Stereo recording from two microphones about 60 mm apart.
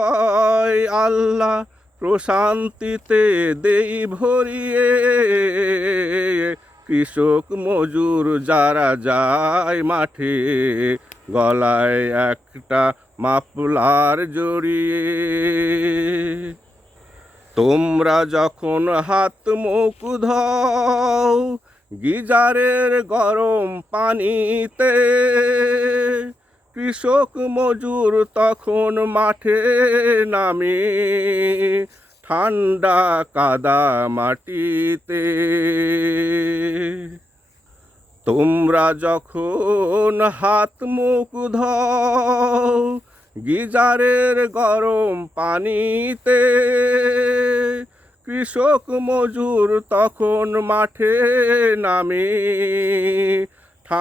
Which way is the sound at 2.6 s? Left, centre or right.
Right.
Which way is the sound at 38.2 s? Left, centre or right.
Right.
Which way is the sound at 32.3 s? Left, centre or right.
Right.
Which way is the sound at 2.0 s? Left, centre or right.
Centre.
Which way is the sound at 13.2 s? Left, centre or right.
Right.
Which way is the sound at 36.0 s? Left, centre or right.
Right.